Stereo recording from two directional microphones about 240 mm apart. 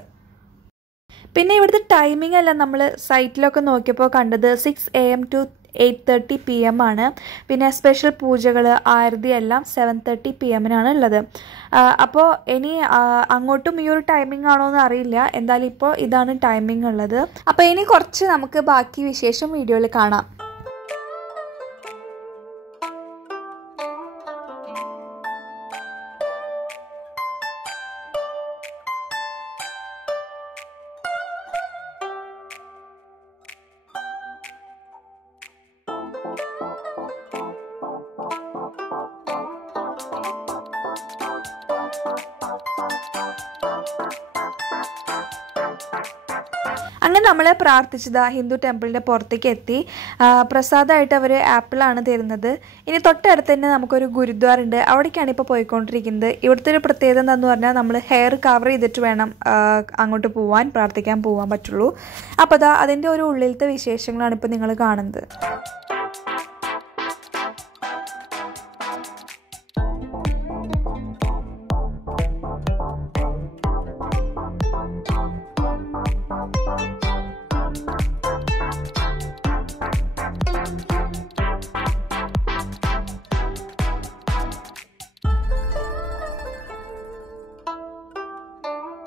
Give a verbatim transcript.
പിന്നെ ഇവിടുത്തെ ടൈമിംഗ് എല്ലാം നമ്മൾ സൈറ്റിലൊക്കെ നോക്കിയപ്പോൾ കണ്ടത് six A M to eight thirty P M ആണ്. പിന്നെ സ്പെഷ്യൽ പൂജകൾ ആരതി എല്ലാം സെവൻ തേർട്ടി പി എമ്മിനാണ് ഉള്ളത്. അപ്പോൾ ഇനി അങ്ങോട്ടും ഈ ഒരു ടൈമിംഗ് ആണോ എന്ന് അറിയില്ല. എന്തായാലും ഇപ്പോൾ ഇതാണ് ടൈമിംഗ് ഉള്ളത്. അപ്പോൾ ഇനി കുറച്ച് നമുക്ക് ബാക്കി വിശേഷം വീഡിയോയിൽ കാണാം. അങ്ങനെ നമ്മൾ പ്രാർത്ഥിച്ചത് ഹിന്ദു ടെമ്പിളിൻ്റെ പുറത്തേക്ക് എത്തി. പ്രസാദമായിട്ട് അവർ ആപ്പിളാണ് തരുന്നത്. ഇനി തൊട്ടടുത്ത് തന്നെ നമുക്കൊരു ഗുരുദ്വാര ഉണ്ട്, അവിടേക്കാണ് ഇപ്പോൾ പോയിക്കൊണ്ടിരിക്കുന്നത്. ഇവിടുത്തെ ഒരു പ്രത്യേകത എന്താണെന്ന് പറഞ്ഞാൽ നമ്മൾ ഹെയർ കവർ ചെയ്തിട്ട് വേണം അങ്ങോട്ട് പോവാൻ, പ്രാർത്ഥിക്കാൻ പോകാൻ പറ്റുള്ളൂ. അപ്പോൾ അതാ അതിൻ്റെ ഒരു ഉള്ളിലത്തെ വിശേഷങ്ങളാണ് ഇപ്പോൾ നിങ്ങൾ കാണുന്നത്.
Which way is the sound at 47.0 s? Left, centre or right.
Centre.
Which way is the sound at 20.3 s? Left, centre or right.
Centre.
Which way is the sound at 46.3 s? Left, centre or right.
Centre.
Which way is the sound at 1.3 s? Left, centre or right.
Centre.